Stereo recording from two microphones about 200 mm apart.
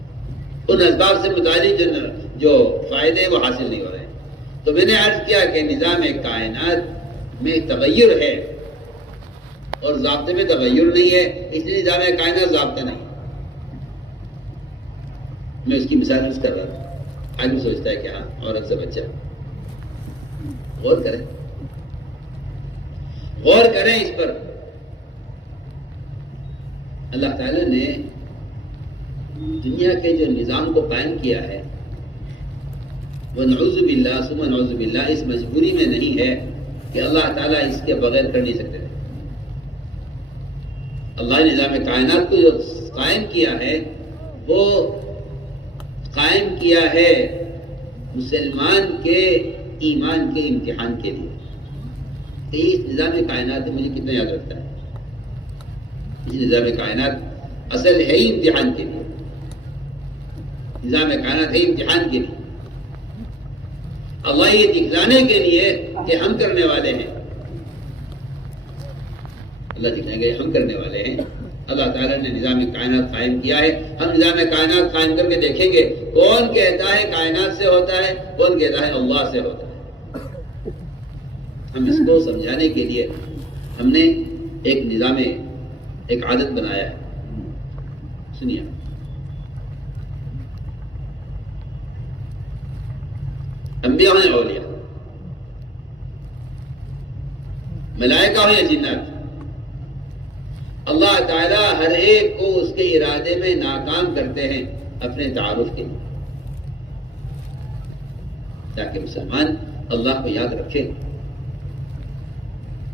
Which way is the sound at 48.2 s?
80° left.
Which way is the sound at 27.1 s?
70° left (ahead or behind).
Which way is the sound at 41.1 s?
80° left.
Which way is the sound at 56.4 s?
75° left (ahead or behind).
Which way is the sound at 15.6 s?
70° left (ahead or behind).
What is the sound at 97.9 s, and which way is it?
A man's voice, 75° left (ahead or behind).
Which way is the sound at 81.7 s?
75° left (ahead or behind).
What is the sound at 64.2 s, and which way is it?
A man's voice, 75° left (ahead or behind).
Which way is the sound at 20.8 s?
70° left (ahead or behind).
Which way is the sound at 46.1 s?
75° left (ahead or behind).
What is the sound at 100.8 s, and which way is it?
A man's voice, 75° left (ahead or behind).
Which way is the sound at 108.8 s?
70° left (ahead or behind).